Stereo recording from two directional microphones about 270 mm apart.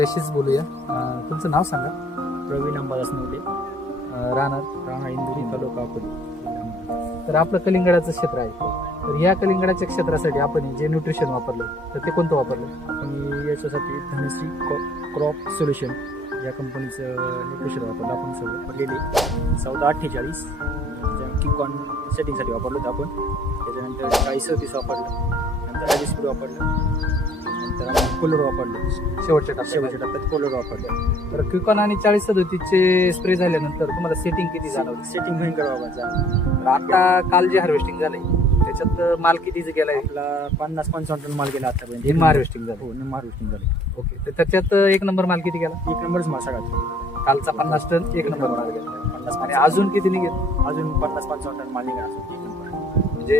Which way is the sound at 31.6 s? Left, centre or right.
Centre.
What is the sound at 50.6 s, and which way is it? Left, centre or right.
Speech, centre.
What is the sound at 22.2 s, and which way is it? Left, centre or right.
Speech, centre.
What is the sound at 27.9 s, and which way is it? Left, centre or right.
Speech, centre.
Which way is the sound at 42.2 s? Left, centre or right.
Centre.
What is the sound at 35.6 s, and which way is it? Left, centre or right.
Music, centre.